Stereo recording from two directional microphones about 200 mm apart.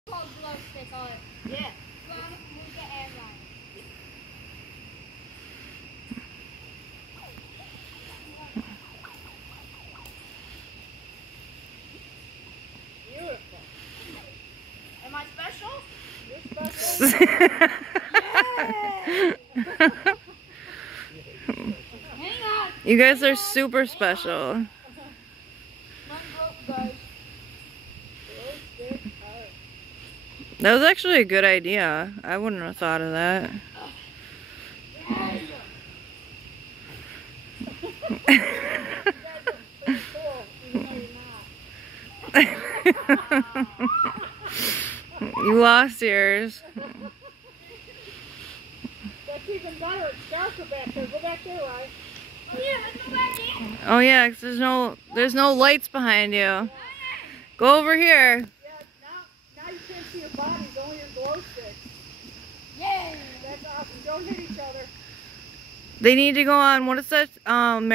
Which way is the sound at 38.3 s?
Centre (ahead or behind).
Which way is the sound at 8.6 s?
Centre (ahead or behind).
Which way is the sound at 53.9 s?
5° left (ahead or behind).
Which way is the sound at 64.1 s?
40° right (ahead or behind).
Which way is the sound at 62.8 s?
25° left (ahead or behind).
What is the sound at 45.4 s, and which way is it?
Speech, centre (ahead or behind).